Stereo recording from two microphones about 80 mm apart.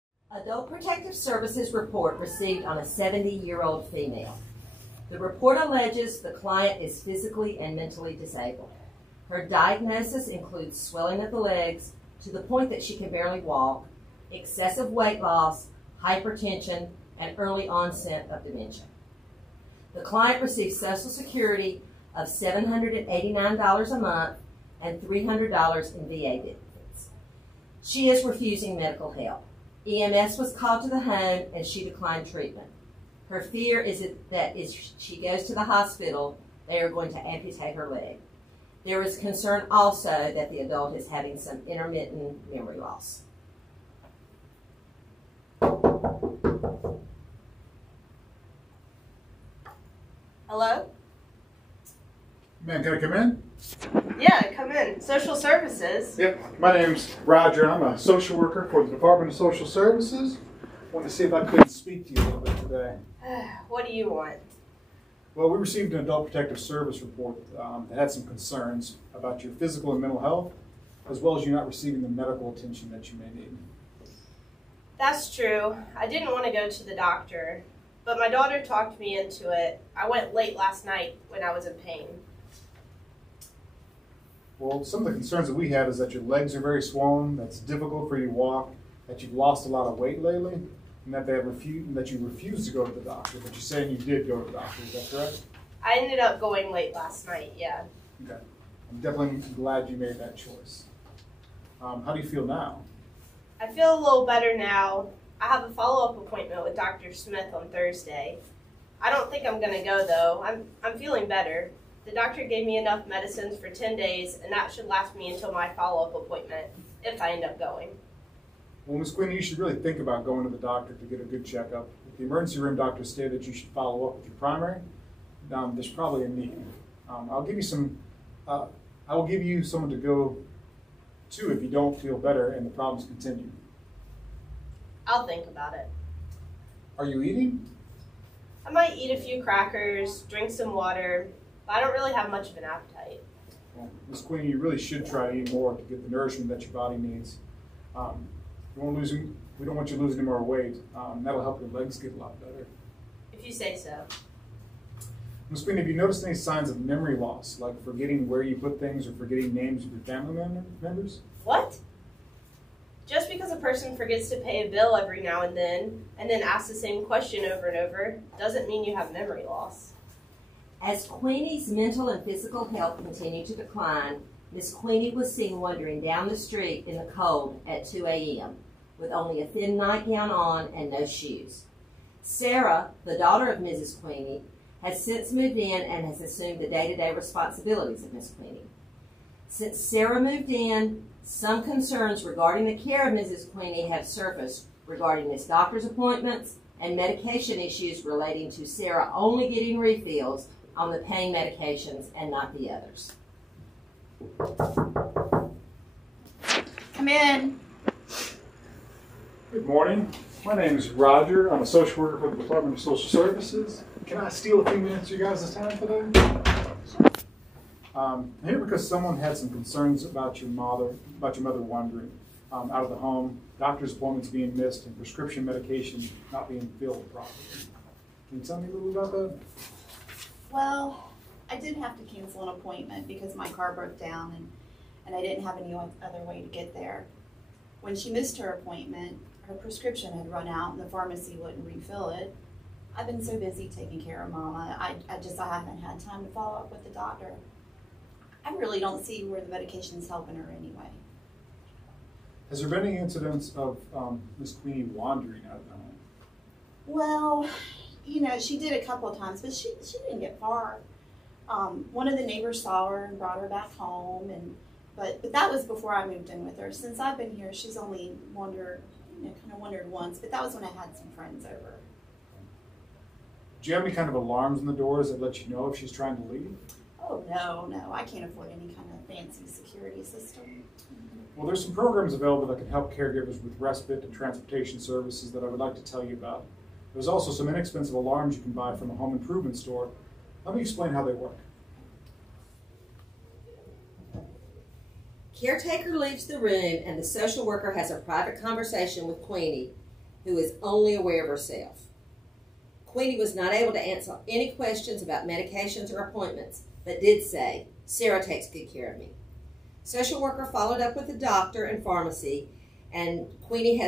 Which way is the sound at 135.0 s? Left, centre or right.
Centre.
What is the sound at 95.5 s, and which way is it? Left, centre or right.
Speech, centre.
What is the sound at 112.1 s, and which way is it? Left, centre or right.
Speech, centre.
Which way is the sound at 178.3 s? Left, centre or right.
Centre.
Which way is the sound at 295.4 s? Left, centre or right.
Centre.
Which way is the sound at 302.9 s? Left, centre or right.
Centre.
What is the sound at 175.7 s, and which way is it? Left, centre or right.
A woman's voice, centre.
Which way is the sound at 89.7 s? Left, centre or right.
Centre.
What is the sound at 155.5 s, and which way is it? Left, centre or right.
A woman's voice, centre.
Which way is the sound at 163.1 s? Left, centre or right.
Centre.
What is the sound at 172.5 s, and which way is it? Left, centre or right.
A woman's voice, centre.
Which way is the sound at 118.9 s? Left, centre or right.
Centre.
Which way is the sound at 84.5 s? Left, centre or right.
Centre.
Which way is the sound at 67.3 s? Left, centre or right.
Centre.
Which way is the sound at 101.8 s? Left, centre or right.
Centre.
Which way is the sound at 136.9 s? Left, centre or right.
Centre.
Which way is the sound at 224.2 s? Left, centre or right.
Centre.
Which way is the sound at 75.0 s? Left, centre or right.
Centre.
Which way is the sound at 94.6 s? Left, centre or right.
Centre.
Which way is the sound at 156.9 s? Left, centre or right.
Centre.